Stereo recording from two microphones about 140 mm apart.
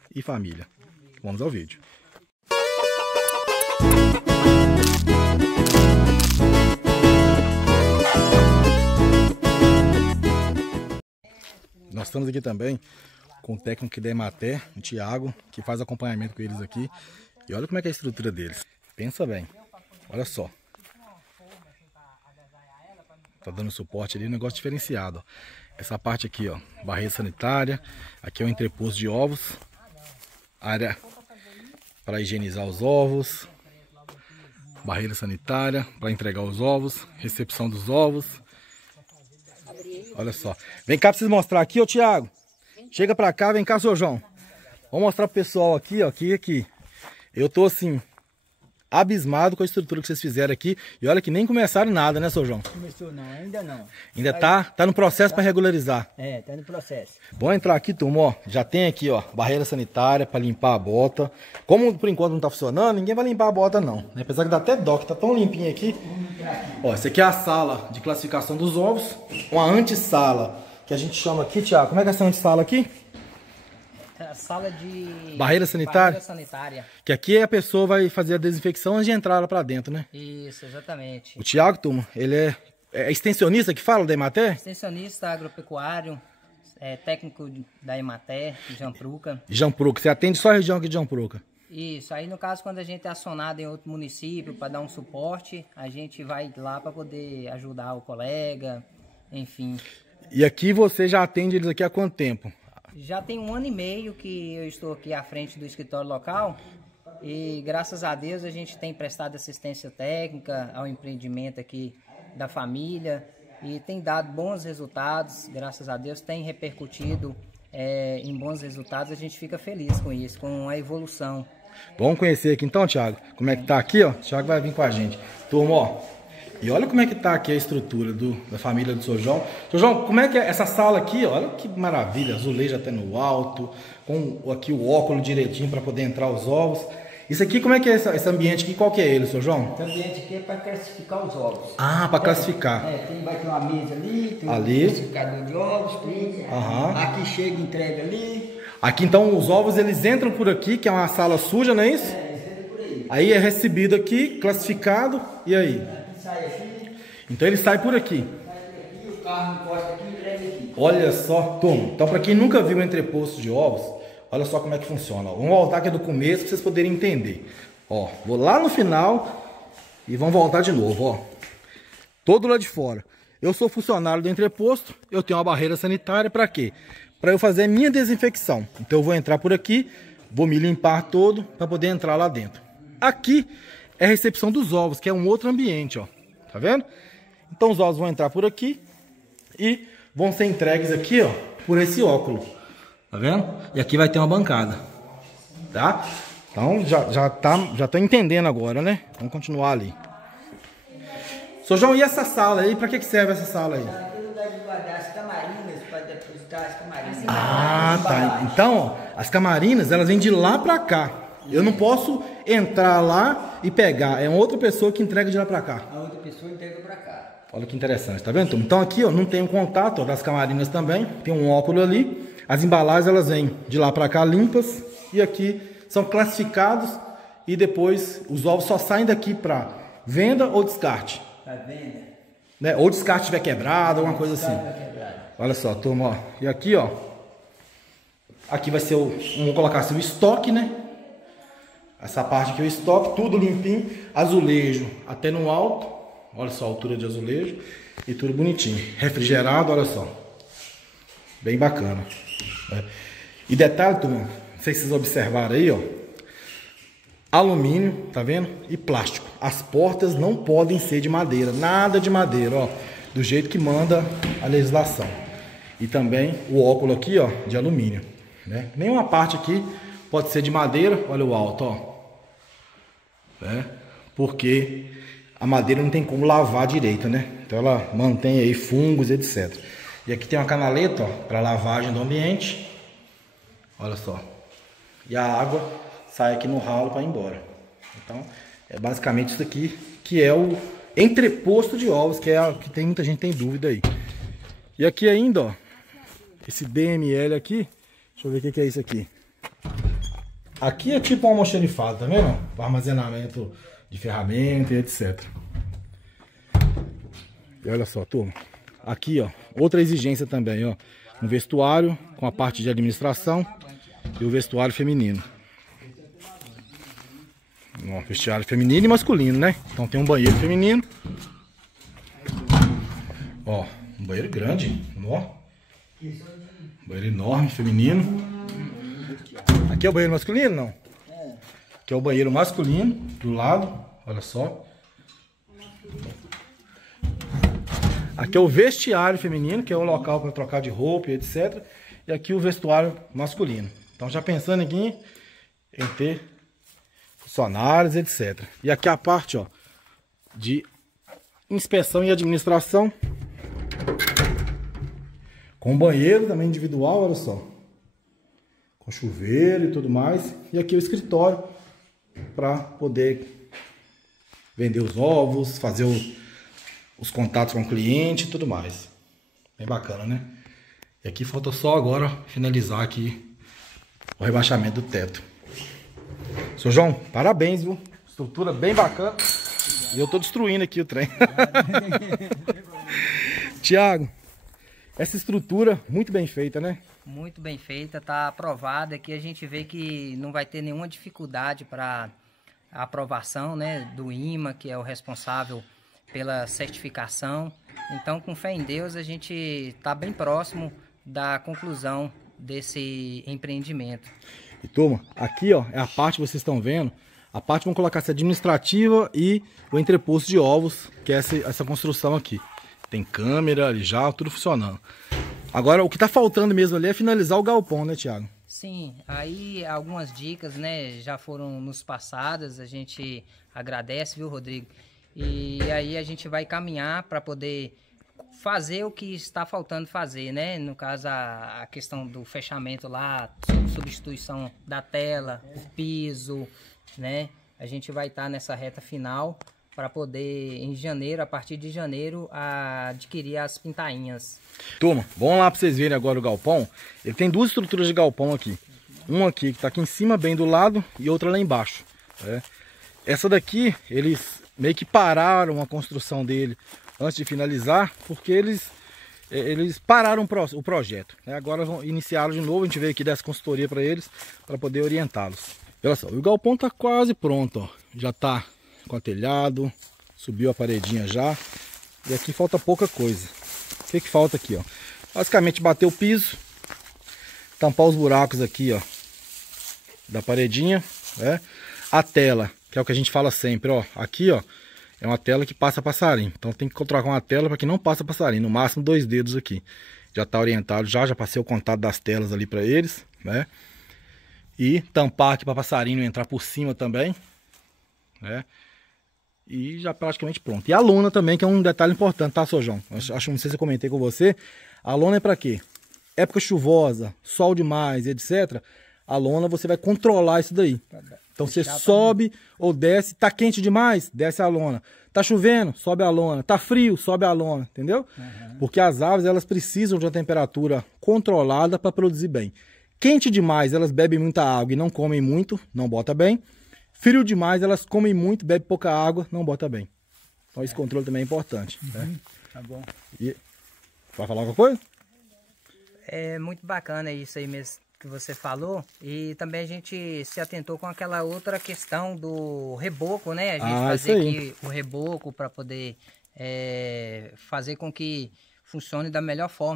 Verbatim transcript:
e família. Vamos ao vídeo. Nós estamos aqui também com o técnico da Emater, o Thiago, que faz acompanhamento com eles aqui. E olha como é que é a estrutura deles. Pensa bem, olha só. Tá dando suporte ali, um negócio diferenciado. Essa parte aqui, ó, barreira sanitária. Aqui é o entreposto de ovos. Área para higienizar os ovos. Barreira sanitária para entregar os ovos. Recepção dos ovos. Olha só. Vem cá pra vocês mostrar aqui, ô Thiago. Chega pra cá, vem cá, seu João. Vou mostrar pro pessoal aqui, ó, aqui, aqui. Eu tô assim, abismado com a estrutura que vocês fizeram aqui. E olha que nem começaram nada, né, seu João? Começou não, ainda não. Ainda tá, tá no processo tá, para regularizar. É, tá no processo. Vamos entrar aqui, turma, ó. Já tem aqui, ó, barreira sanitária para limpar a bota. Como por enquanto não tá funcionando, ninguém vai limpar a bota não. Apesar que dá até dó, que tá tão limpinho aqui. Ó, essa aqui é a sala de classificação dos ovos. Uma antessala, que a gente chama aqui, Thiago. Como é que é essa antessala aqui? A sala de barreira sanitária. barreira sanitária. Que aqui a pessoa vai fazer a desinfecção antes de entrar lá pra dentro, né? Isso, exatamente. O Thiago, turma, ele é, é extensionista que fala da Emater? Extensionista agropecuário, é técnico da Emater, de Jampruca. Jampruca, você atende só a região aqui de Jampruca? Isso, aí no caso quando a gente é acionado em outro município para dar um suporte, a gente vai lá para poder ajudar o colega, enfim. E aqui você já atende eles aqui há quanto tempo? Já tem um ano e meio que eu estou aqui à frente do escritório local e graças a Deus a gente tem prestado assistência técnica ao empreendimento aqui da família e tem dado bons resultados, graças a Deus tem repercutido é, em bons resultados, a gente fica feliz com isso, com a evolução. Vamos conhecer aqui então, Thiago, como é que tá aqui, ó, o Thiago vai vir com a gente. Turma, ó, e olha como é que tá aqui a estrutura do, da família do seu João. Seu João, como é que é essa sala aqui? Olha que maravilha, azulejo até no alto, com aqui o óculos direitinho para poder entrar os ovos. Isso aqui, como é que é esse ambiente aqui? Qual que é ele, seu João? Esse ambiente aqui é para classificar os ovos. Ah, para classificar. É, tem, vai ter uma mesa ali, tem ali. Um classificador de ovos, tem. Uhum. Aqui chega e entrega ali. Aqui então os ovos eles entram por aqui, que é uma sala suja, não é isso? É, eles entram por aí. Aí é recebido aqui, classificado, e aí? Sai aqui. Então ele sai por aqui. Sai por aqui, o carro encosta aqui e entrega aqui. Olha só, turma. Então para quem nunca viu o entreposto de ovos, olha só como é que funciona. Vamos voltar aqui do começo para vocês poderem entender. Ó, vou lá no final e vamos voltar de novo, ó. Todo lá de fora. Eu sou funcionário do entreposto, eu tenho uma barreira sanitária para quê? Para eu fazer a minha desinfecção. Então eu vou entrar por aqui, vou me limpar todo para poder entrar lá dentro. Aqui é a recepção dos ovos, que é um outro ambiente, ó. Tá vendo? Então os ovos vão entrar por aqui e vão ser entregues aqui, ó, por esse óculos. Tá vendo? E aqui vai ter uma bancada. Tá? Então já, já tá, já tô entendendo agora, né? Vamos continuar ali. Seu João, e essa sala aí? Pra que que serve essa sala aí? Aqui é lugar de guardar as camarinas, para depositar as camarinas. Ah, tá. Então, ó, as camarinas, elas vêm de lá pra cá. Eu não posso entrar lá e pegar. É uma outra pessoa que entrega de lá pra cá. A outra pessoa entrega pra cá. Olha que interessante, tá vendo? Então aqui, ó, não tem um contato, ó, das camarinas também. Tem um óculos ali. As embalagens, elas vêm de lá pra cá limpas. E aqui são classificados. E depois os ovos só saem daqui pra venda ou descarte. Pra venda. Né? Ou descarte tiver quebrado, alguma coisa assim. Olha só, turma, ó. E aqui, ó. Aqui vai ser o, vamos colocar assim, o estoque, né? Essa parte aqui é o estoque, tudo limpinho, azulejo até no alto, olha só a altura de azulejo e tudo bonitinho, refrigerado, olha só, bem bacana. Né? E detalhe, turma, não sei se vocês observaram aí, ó, alumínio, tá vendo? E plástico. As portas não podem ser de madeira, nada de madeira, ó, do jeito que manda a legislação. E também o óculos aqui, ó, de alumínio, né? Nenhuma parte aqui pode ser de madeira, olha o alto, ó. É, porque a madeira não tem como lavar direito, né? Então ela mantém aí fungos, etcétera. E aqui tem uma canaleta, ó, para lavagem do ambiente. Olha só. E a água sai aqui no ralo para ir embora. Então, é basicamente isso aqui, que é o entreposto de ovos, que é o que tem, muita gente tem dúvida aí. E aqui ainda, ó, esse D M L aqui, deixa eu ver o que é isso aqui. Aqui é tipo um almoxarifado, tá vendo? Para armazenamento de ferramenta e etcétera. E olha só, turma. Aqui, ó, outra exigência também, ó. Um vestuário com a parte de administração e o vestuário feminino. Ó, vestiário feminino e masculino, né? Então tem um banheiro feminino. Ó, um banheiro grande, ó. Um banheiro enorme, feminino. Aqui é o banheiro masculino, não? É. Aqui é o banheiro masculino, do lado, olha só. Aqui é o vestiário feminino, que é o local para trocar de roupa e etcétera. E aqui o vestuário masculino. Então já pensando aqui em ter funcionários, etcétera. E aqui a parte, ó, de inspeção e administração. Com banheiro também individual, olha só. Com chuveiro e tudo mais. E aqui o escritório para poder vender os ovos, fazer o, os contatos com o cliente e tudo mais. Bem bacana, né? E aqui falta só agora finalizar aqui o rebaixamento do teto. Seu João, parabéns, viu? Estrutura bem bacana. E eu tô destruindo aqui o trem. Tiago, essa estrutura muito bem feita, né? Muito bem feita, tá aprovada. Aqui a gente vê que não vai ter nenhuma dificuldade para a aprovação, né, do I M A, que é o responsável pela certificação. Então, com fé em Deus, a gente está bem próximo da conclusão desse empreendimento. E turma, aqui, ó, é a parte que vocês estão vendo, a parte, vamos colocar essa administrativa e o entreposto de ovos, que é essa, essa construção aqui. Tem câmera ali já, tudo funcionando. Agora, o que está faltando mesmo ali é finalizar o galpão, né, Tiago? Sim, aí algumas dicas, né, já foram nos passadas, a gente agradece, viu, Rodrigo? E aí a gente vai caminhar para poder fazer o que está faltando fazer, né? No caso, a, a questão do fechamento lá, substituição da tela, o piso, né? A gente vai estar tá nessa reta final para poder, em janeiro, a partir de janeiro, a adquirir as pintainhas. Turma, vamos lá para vocês verem agora o galpão. Ele tem duas estruturas de galpão aqui. Uma aqui que está aqui em cima, bem do lado, e outra lá embaixo. Né? Essa daqui, eles meio que pararam a construção dele antes de finalizar, porque eles, eles pararam o projeto. Né? Agora vão iniciá-lo de novo, a gente veio aqui dessa consultoria para eles, para poder orientá-los. Olha só, o galpão está quase pronto, ó. Já está com o telhado, subiu a paredinha já, e aqui falta pouca coisa. O que que falta aqui, ó? Basicamente bater o piso, tampar os buracos aqui, ó, da paredinha, né? A tela, que é o que a gente fala sempre, ó, aqui, ó, é uma tela que passa passarinho, então tem que trocar uma tela para que não passa passarinho, no máximo dois dedos aqui. Já está orientado já, já passei o contato das telas ali para eles, né? E tampar aqui para passarinho não entrar por cima também, né? E já praticamente pronto. E a lona também, que é um detalhe importante, tá, seu João? Acho, não sei se eu comentei com você. A lona é para quê? Época chuvosa, sol demais, etcétera. A lona você vai controlar isso daí. Então você sobe ou desce. Tá quente demais? Desce a lona. Tá chovendo? Sobe a lona. Tá frio? Sobe a lona. Entendeu? Uhum. Porque as aves, elas precisam de uma temperatura controlada para produzir bem. Quente demais, elas bebem muita água e não comem muito, não bota bem. Frio demais, elas comem muito, bebem pouca água, não bota bem. Então é. Esse controle também é importante. Uhum. Né? Tá bom. E... vai falar alguma coisa? É muito bacana isso aí mesmo que você falou. E também a gente se atentou com aquela outra questão do reboco, né? A gente ah, fazer aqui o reboco para poder é, fazer com que funcione da melhor forma.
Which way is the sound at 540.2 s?
Centre (ahead or behind).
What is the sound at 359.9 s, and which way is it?
Speech, 85° left.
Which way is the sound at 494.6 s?
5° left (ahead or behind).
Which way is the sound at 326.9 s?
5° right (ahead or behind).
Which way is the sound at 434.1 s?
5° left (ahead or behind).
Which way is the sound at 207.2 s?
5° left (ahead or behind).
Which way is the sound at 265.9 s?
10° left (ahead or behind).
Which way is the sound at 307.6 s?
20° left (ahead or behind).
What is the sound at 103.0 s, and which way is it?
Speech, 15° left (ahead or behind).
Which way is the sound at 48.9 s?
Centre (ahead or behind).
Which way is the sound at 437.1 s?
5° left (ahead or behind).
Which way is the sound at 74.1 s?
10° left (ahead or behind).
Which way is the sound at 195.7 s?
5° left (ahead or behind).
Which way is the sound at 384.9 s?
10° left (ahead or behind).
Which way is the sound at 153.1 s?
10° right (ahead or behind).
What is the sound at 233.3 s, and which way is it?
A man's voice, centre (ahead or behind).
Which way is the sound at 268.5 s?
15° right (ahead or behind).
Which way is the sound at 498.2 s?
Centre (ahead or behind).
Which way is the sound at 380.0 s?
10° left (ahead or behind).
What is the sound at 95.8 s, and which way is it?
Speech, 10° left (ahead or behind).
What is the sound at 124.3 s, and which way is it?
A man's voice, 5° left (ahead or behind).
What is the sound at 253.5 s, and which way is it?
A man's voice, centre (ahead or behind).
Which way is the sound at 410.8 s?
15° right (ahead or behind).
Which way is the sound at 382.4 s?
Centre (ahead or behind).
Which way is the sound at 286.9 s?
5° left (ahead or behind).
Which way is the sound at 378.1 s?
10° right (ahead or behind).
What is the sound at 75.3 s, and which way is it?
A man's voice, centre (ahead or behind).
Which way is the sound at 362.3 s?
20° left (ahead or behind).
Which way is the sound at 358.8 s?
20° left (ahead or behind).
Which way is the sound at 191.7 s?
5° left (ahead or behind).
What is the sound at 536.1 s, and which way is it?
Speech, 10° left (ahead or behind).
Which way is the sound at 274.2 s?
10° left (ahead or behind).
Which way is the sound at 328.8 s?
30° left (ahead or behind).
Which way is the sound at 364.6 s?
Centre (ahead or behind).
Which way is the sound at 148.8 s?
Centre (ahead or behind).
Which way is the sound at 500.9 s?
30° left (ahead or behind).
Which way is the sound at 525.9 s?
5° left (ahead or behind).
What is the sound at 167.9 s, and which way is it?
Speech, 5° left (ahead or behind).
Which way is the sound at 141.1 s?
5° left (ahead or behind).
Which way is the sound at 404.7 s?
15° left (ahead or behind).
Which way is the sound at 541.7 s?
10° left (ahead or behind).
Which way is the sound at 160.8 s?
5° right (ahead or behind).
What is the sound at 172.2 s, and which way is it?
Speech, 10° left (ahead or behind).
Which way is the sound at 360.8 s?
40° left (ahead or behind).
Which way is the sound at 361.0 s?
25° left (ahead or behind).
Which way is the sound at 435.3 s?
45° left (ahead or behind).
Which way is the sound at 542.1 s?
Centre (ahead or behind).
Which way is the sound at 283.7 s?
5° left (ahead or behind).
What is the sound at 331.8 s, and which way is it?
Speech, 5° left (ahead or behind).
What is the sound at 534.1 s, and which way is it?
Speech, 5° left (ahead or behind).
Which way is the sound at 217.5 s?
35° left (ahead or behind).